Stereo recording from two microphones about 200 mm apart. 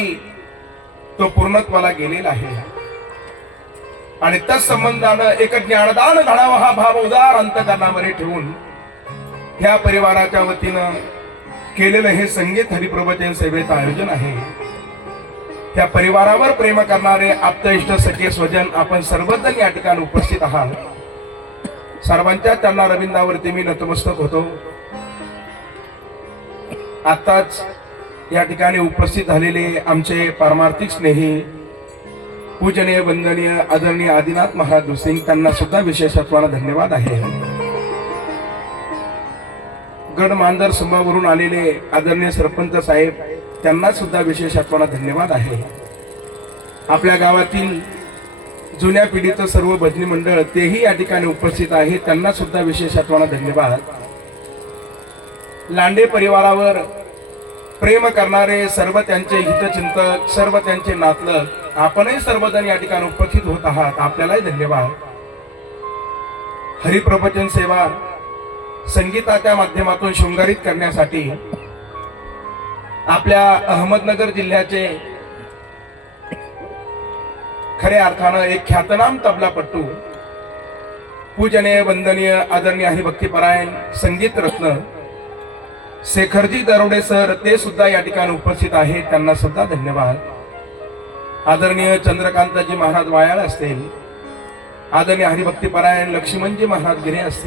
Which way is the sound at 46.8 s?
50° right (ahead or behind).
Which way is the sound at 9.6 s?
55° right (ahead or behind).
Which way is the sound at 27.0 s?
55° right (ahead or behind).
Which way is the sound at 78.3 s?
55° right (ahead or behind).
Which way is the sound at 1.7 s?
55° right (ahead or behind).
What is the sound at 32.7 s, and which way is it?
A man's voice, 55° right (ahead or behind).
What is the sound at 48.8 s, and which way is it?
A man's voice, 50° right (ahead or behind).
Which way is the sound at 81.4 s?
55° right (ahead or behind).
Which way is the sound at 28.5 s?
55° right (ahead or behind).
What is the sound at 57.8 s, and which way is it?
A man's voice, 55° right (ahead or behind).